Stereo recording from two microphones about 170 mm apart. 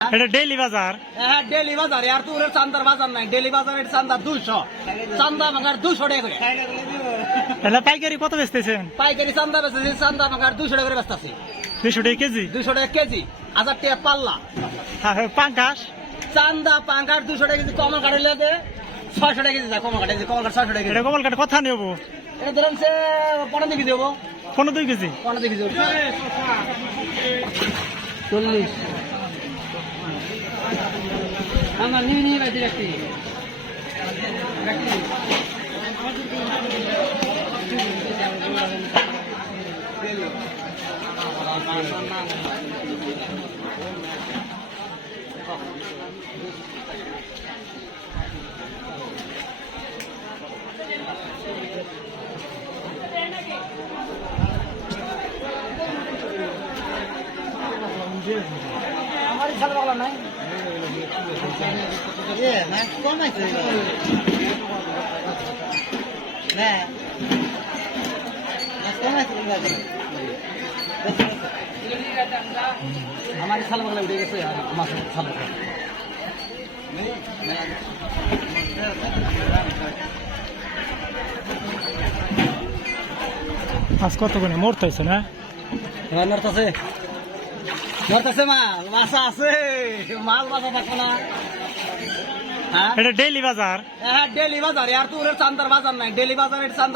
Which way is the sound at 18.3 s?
40° right (ahead or behind).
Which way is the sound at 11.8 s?
Centre (ahead or behind).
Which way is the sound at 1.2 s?
30° right (ahead or behind).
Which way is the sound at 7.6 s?
10° right (ahead or behind).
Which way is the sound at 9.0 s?
30° right (ahead or behind).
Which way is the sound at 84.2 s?
25° right (ahead or behind).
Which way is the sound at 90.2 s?
20° right (ahead or behind).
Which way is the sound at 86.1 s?
50° left (ahead or behind).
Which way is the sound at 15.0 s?
5° right (ahead or behind).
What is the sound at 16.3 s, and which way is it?
A man's voice, 25° right (ahead or behind).